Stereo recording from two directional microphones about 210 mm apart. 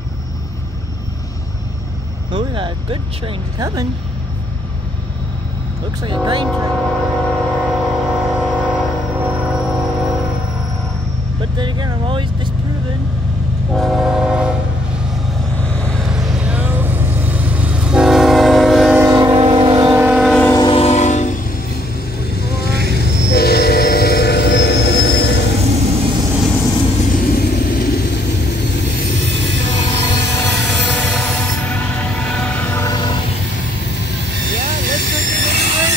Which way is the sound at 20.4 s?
20° left (ahead or behind).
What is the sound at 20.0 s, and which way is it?
Train, centre (ahead or behind).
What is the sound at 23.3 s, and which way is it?
Train, 50° left (ahead or behind).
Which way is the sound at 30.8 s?
5° left (ahead or behind).